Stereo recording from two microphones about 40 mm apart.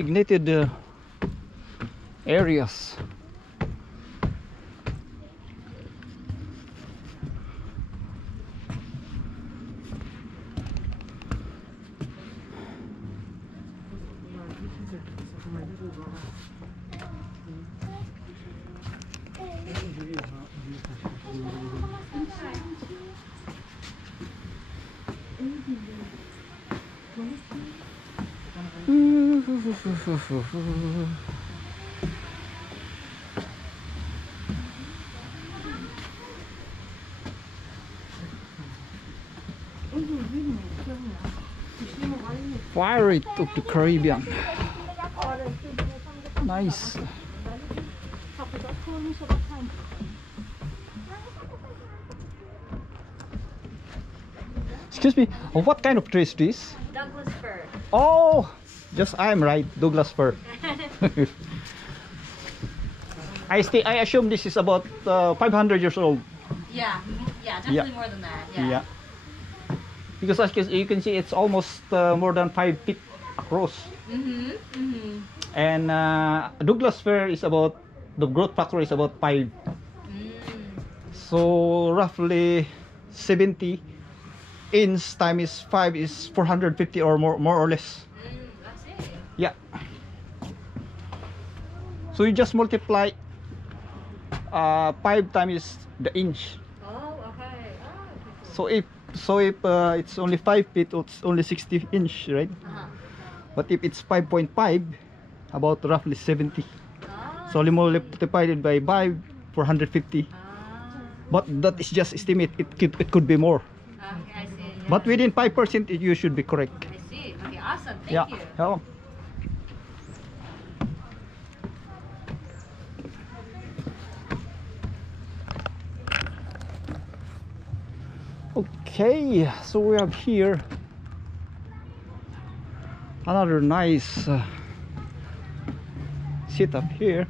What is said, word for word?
Designated uh, areas. Pirate of the Caribbean. Nice. Excuse me, what kind of tree is this? Douglas fir. Oh, just I'm right, Douglas fir. I stay. I assume this is about uh, five hundred years old. Yeah, yeah, definitely yeah. more than that. Yeah. yeah. Because as you can see, it's almost uh, more than five feet across. Mm-hmm, mm-hmm. And uh, Douglas fir is about, the growth factor is about five. Mm. So roughly seventy inch times five is four hundred fifty or more, more or less. Mm, that's it. Yeah. So you just multiply uh, five times the inch. Oh, okay. Oh, okay. So if So if uh, it's only five feet, it's only sixty inch, right? Uh-huh. But if it's five point five, about roughly seventy. Ah. So only multiplied by five, four hundred fifty. Ah. But that is just estimate. It could, it could be more. Okay, I see. Yeah. But within five percent, you should be correct. I see. Okay, awesome. Thank yeah. you. Yeah. Okay, so we have here another nice uh, setup here.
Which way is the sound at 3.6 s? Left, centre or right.
Centre.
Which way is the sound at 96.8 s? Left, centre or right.
Right.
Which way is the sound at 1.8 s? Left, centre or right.
Centre.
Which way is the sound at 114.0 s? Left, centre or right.
Right.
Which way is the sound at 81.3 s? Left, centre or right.
Centre.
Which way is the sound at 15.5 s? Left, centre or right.
Right.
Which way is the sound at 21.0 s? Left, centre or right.
Right.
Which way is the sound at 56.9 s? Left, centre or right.
Right.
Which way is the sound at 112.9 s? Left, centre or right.
Centre.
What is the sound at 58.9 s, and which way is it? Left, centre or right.
Speech, right.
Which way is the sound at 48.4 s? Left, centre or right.
Right.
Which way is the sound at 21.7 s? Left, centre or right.
Right.